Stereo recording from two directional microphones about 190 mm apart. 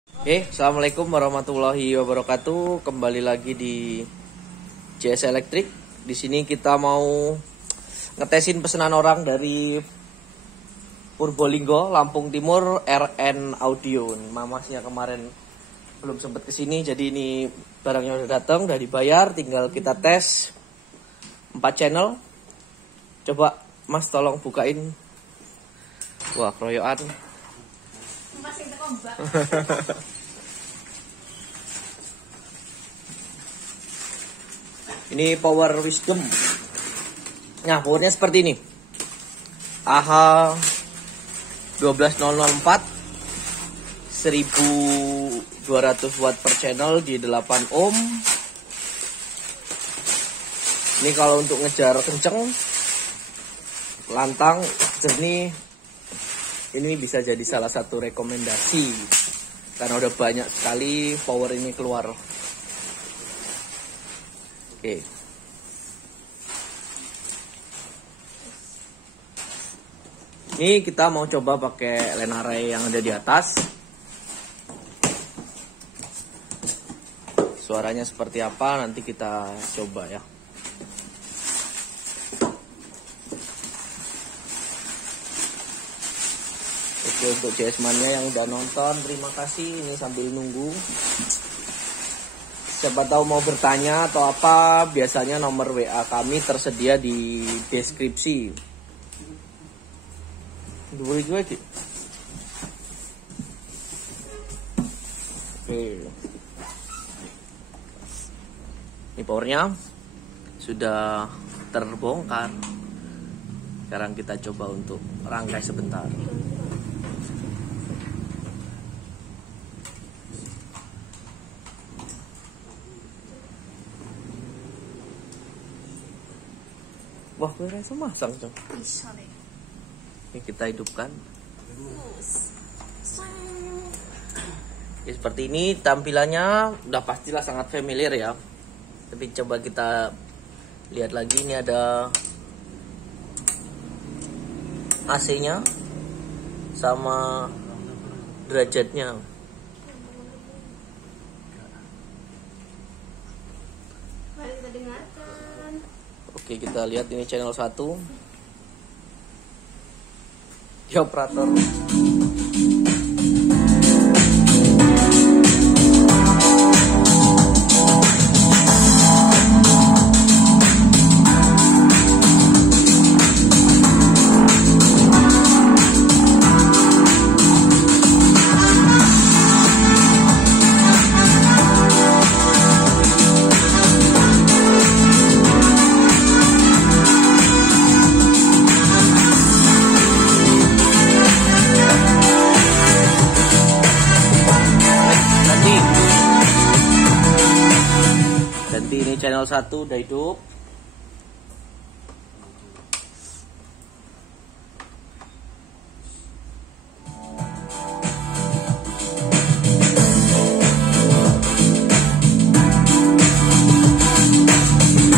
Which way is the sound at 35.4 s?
15° left (ahead or behind).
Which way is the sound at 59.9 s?
10° left (ahead or behind).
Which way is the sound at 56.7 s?
15° left (ahead or behind).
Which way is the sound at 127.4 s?
10° left (ahead or behind).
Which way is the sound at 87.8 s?
20° left (ahead or behind).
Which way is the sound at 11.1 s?
10° left (ahead or behind).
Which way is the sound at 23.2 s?
10° left (ahead or behind).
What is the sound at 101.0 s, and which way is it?
Speech, 10° left (ahead or behind).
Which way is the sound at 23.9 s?
10° left (ahead or behind).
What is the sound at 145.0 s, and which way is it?
Speech, 15° right (ahead or behind).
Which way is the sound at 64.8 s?
Centre (ahead or behind).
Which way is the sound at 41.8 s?
Centre (ahead or behind).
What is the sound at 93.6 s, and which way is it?
Speech, 15° left (ahead or behind).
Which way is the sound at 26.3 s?
Centre (ahead or behind).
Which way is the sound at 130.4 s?
5° left (ahead or behind).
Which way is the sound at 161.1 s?
10° left (ahead or behind).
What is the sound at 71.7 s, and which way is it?
Speech, 10° left (ahead or behind).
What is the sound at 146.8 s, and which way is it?
Speech, 15° right (ahead or behind).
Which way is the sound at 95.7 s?
15° left (ahead or behind).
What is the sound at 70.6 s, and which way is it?
Speech, 10° left (ahead or behind).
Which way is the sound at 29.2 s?
5° left (ahead or behind).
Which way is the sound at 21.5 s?
10° left (ahead or behind).